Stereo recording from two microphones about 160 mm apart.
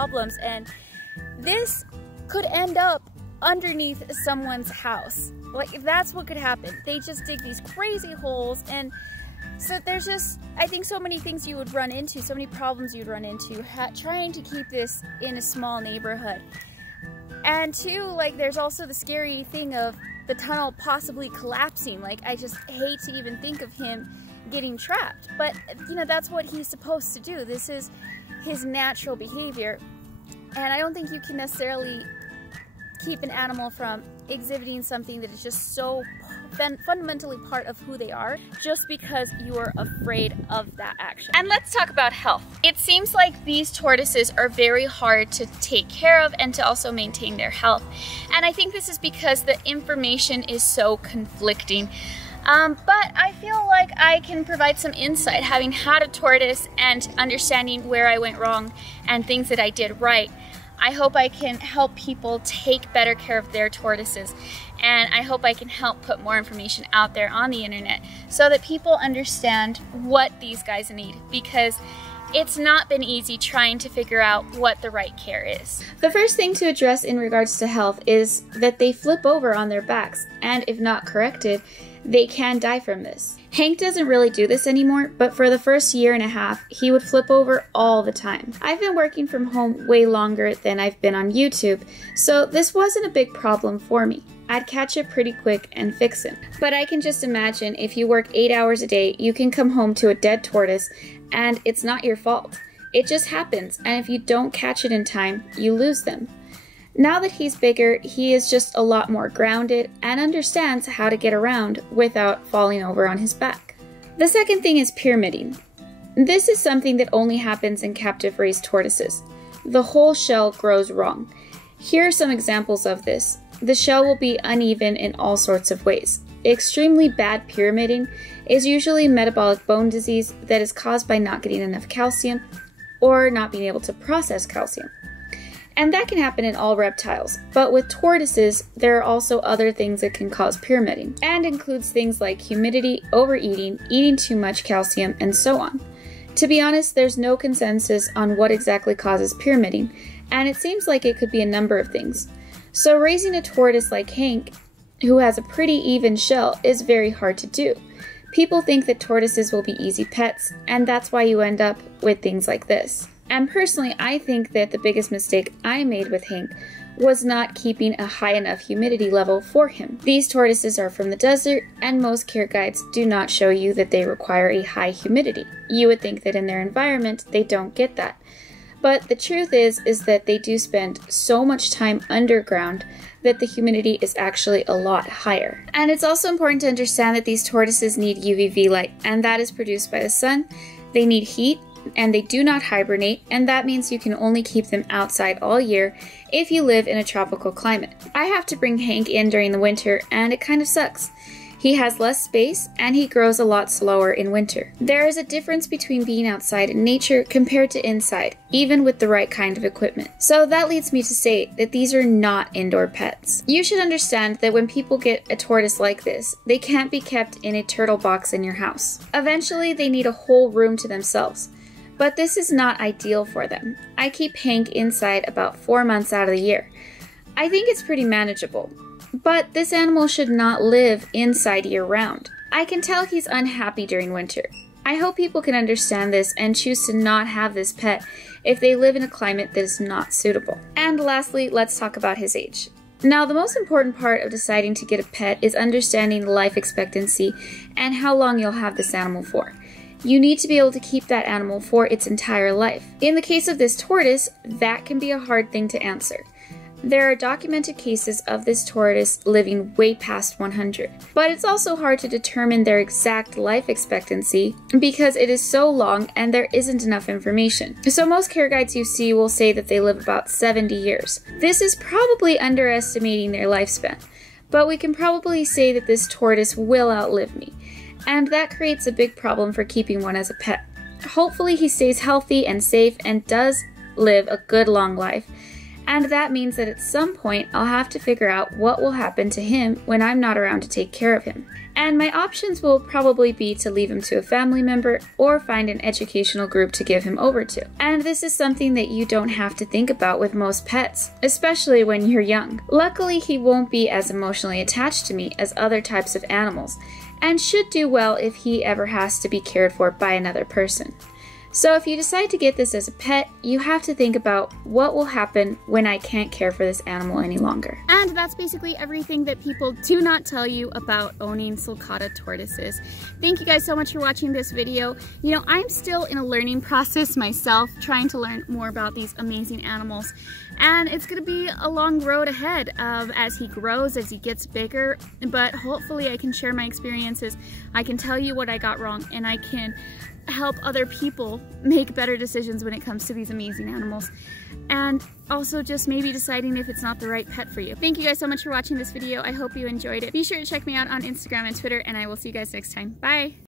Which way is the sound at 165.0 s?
5° right (ahead or behind).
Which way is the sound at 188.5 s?
Centre (ahead or behind).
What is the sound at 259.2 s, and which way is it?
Speech, centre (ahead or behind).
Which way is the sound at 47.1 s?
Centre (ahead or behind).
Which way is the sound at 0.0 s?
15° left (ahead or behind).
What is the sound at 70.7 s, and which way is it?
A woman's voice, centre (ahead or behind).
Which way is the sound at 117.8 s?
5° right (ahead or behind).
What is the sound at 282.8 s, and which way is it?
A woman's voice, centre (ahead or behind).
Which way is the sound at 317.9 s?
20° left (ahead or behind).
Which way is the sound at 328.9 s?
20° left (ahead or behind).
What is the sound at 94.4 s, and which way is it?
Speech, centre (ahead or behind).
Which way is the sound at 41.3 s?
Centre (ahead or behind).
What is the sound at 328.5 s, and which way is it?
A woman's voice, 5° left (ahead or behind).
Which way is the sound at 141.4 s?
5° right (ahead or behind).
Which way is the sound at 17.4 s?
15° left (ahead or behind).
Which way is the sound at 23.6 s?
15° left (ahead or behind).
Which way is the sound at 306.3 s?
Centre (ahead or behind).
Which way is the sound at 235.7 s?
Centre (ahead or behind).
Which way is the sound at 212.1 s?
Centre (ahead or behind).